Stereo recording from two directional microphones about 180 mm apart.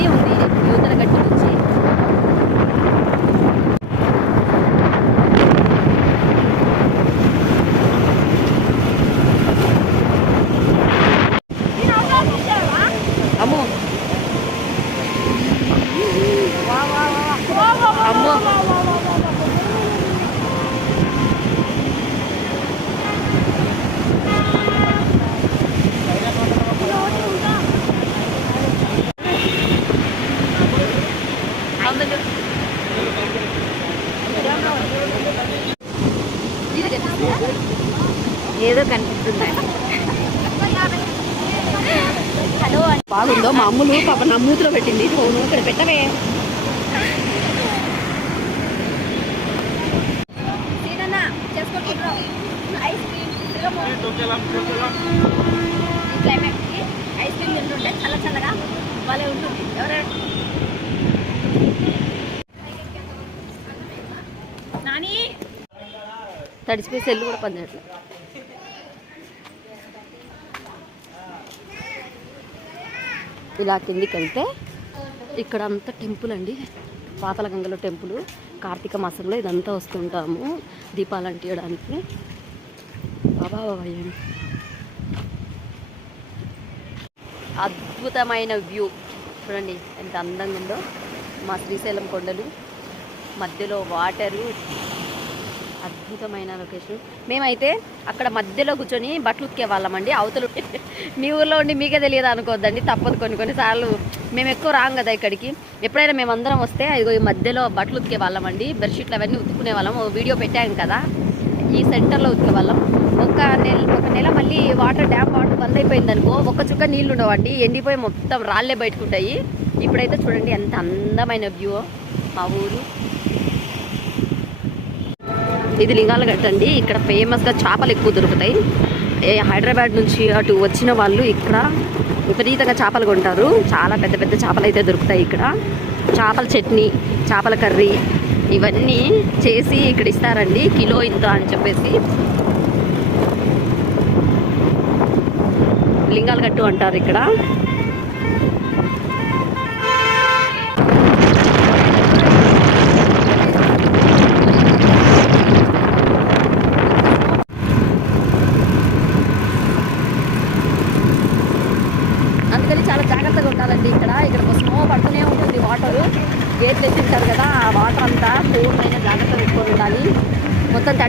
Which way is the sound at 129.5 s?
10° right (ahead or behind).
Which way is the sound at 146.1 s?
25° right (ahead or behind).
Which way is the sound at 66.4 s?
5° right (ahead or behind).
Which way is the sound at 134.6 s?
20° right (ahead or behind).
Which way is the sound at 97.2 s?
20° right (ahead or behind).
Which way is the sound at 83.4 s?
5° right (ahead or behind).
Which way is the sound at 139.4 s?
20° right (ahead or behind).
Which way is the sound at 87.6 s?
Centre (ahead or behind).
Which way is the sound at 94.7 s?
30° right (ahead or behind).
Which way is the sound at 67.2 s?
Centre (ahead or behind).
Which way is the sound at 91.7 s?
25° right (ahead or behind).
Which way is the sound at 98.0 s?
Centre (ahead or behind).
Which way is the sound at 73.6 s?
20° right (ahead or behind).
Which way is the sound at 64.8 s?
90° right.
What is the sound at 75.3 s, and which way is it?
Speech, 5° right (ahead or behind).